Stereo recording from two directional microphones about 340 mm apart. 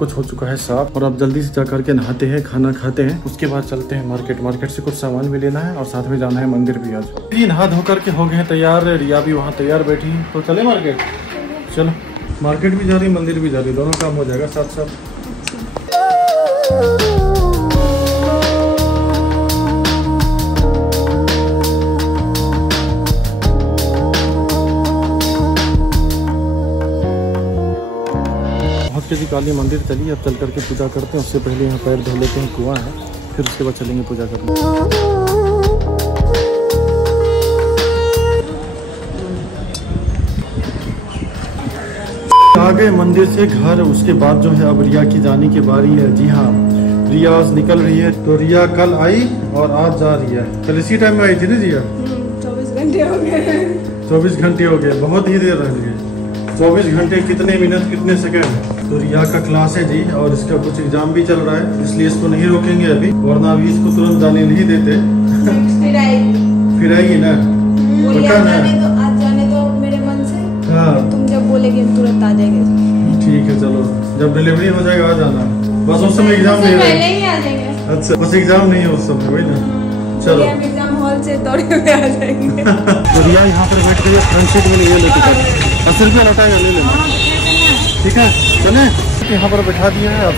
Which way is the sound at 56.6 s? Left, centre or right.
Left.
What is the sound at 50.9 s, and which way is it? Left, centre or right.
Speech, centre.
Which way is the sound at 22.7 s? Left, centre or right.
Centre.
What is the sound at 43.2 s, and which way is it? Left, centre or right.
A man's voice, centre.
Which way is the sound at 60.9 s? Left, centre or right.
Centre.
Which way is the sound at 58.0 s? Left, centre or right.
Centre.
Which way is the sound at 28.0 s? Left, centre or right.
Centre.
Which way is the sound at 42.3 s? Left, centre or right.
Centre.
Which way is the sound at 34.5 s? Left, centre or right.
Centre.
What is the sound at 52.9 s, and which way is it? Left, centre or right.
Speech, centre.